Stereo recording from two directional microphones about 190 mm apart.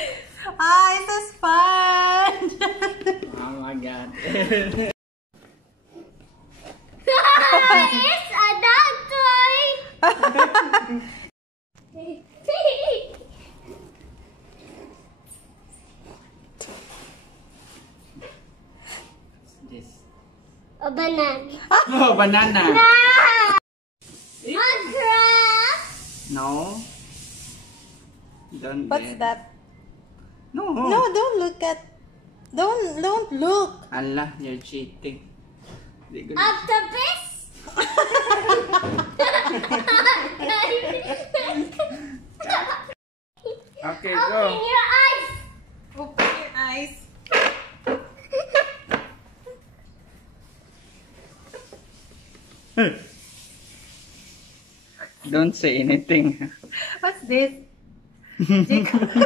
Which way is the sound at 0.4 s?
10° left (ahead or behind).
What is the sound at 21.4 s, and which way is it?
A woman's voice, 25° left (ahead or behind).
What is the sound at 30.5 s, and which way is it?
A woman's voice, 25° left (ahead or behind).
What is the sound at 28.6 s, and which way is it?
A woman's voice, 20° left (ahead or behind).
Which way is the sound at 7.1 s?
10° left (ahead or behind).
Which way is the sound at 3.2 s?
25° left (ahead or behind).